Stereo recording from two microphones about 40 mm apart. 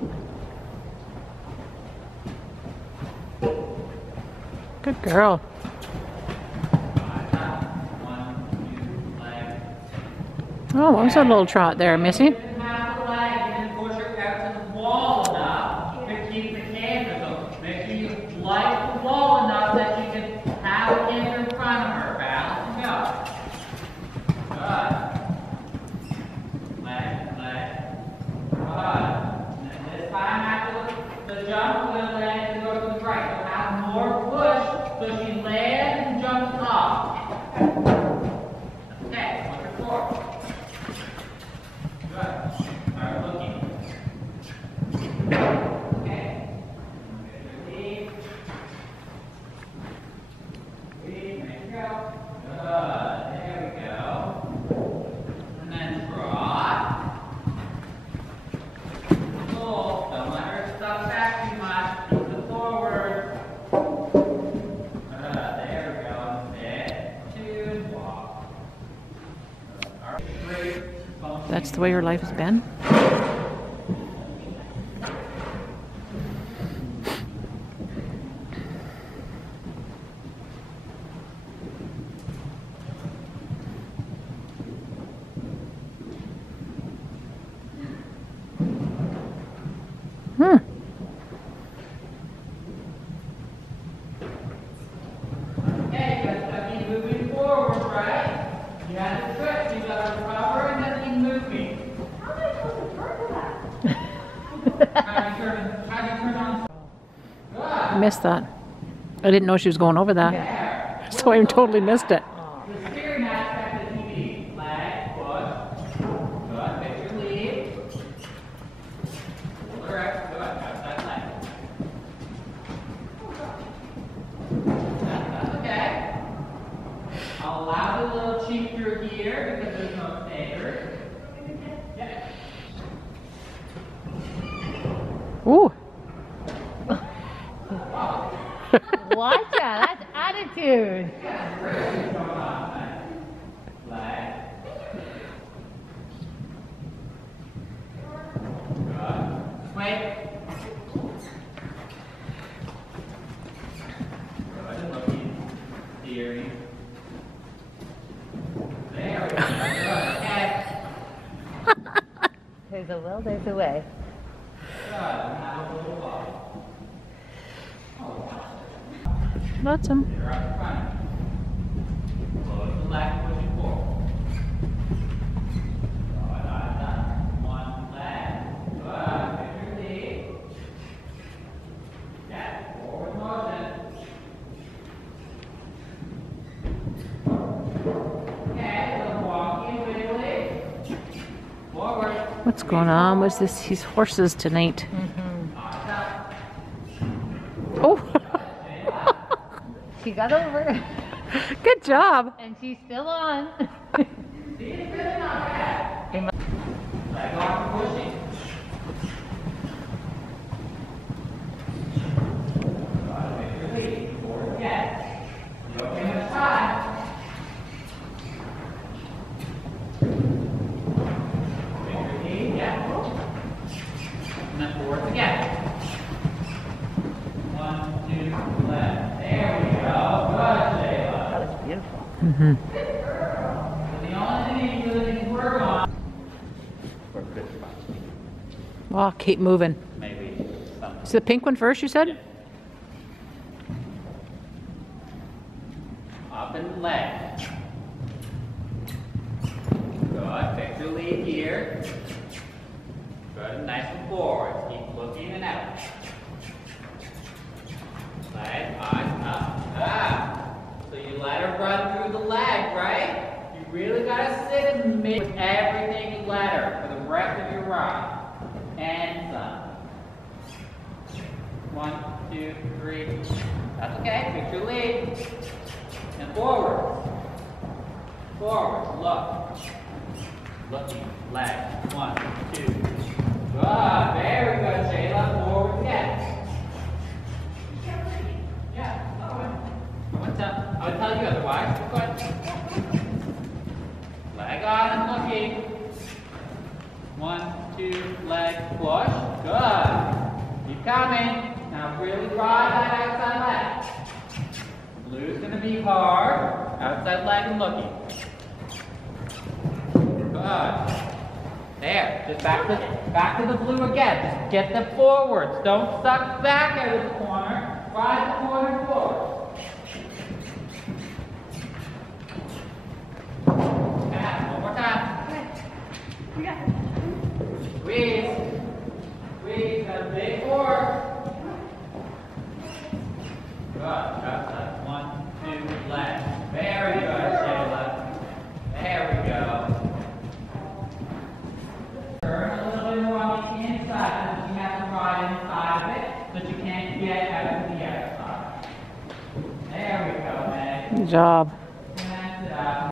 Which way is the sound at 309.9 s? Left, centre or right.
Centre.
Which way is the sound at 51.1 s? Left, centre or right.
Centre.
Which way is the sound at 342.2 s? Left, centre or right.
Centre.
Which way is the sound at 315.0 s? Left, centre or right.
Centre.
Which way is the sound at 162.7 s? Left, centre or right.
Left.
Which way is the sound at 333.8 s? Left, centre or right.
Right.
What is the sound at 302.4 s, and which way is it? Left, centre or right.
Chant, centre.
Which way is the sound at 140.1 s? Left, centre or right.
Left.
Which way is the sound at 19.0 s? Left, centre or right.
Right.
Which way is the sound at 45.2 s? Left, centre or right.
Centre.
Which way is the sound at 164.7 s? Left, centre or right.
Centre.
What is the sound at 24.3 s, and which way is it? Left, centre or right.
Clip-clop, centre.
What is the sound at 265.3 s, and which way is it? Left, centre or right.
Speech, centre.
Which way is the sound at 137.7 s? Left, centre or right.
Centre.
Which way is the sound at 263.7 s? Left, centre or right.
Centre.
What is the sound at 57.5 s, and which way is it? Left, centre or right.
Clip-clop, centre.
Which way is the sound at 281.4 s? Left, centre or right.
Centre.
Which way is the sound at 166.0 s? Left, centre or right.
Centre.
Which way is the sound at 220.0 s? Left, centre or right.
Centre.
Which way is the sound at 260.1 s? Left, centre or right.
Centre.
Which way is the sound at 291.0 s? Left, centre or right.
Centre.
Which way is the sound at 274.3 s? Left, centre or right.
Centre.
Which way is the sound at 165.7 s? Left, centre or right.
Centre.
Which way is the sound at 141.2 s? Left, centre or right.
Centre.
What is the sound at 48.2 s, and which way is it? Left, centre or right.
Music, centre.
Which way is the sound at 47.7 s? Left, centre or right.
Centre.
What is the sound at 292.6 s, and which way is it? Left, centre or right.
Music, right.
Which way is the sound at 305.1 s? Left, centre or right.
Left.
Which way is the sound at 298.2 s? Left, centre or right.
Left.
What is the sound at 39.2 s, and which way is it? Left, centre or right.
Clip-clop, centre.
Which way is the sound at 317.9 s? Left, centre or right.
Right.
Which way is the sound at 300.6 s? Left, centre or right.
Left.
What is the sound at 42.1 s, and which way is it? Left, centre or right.
Clip-clop, centre.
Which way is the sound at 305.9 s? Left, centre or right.
Left.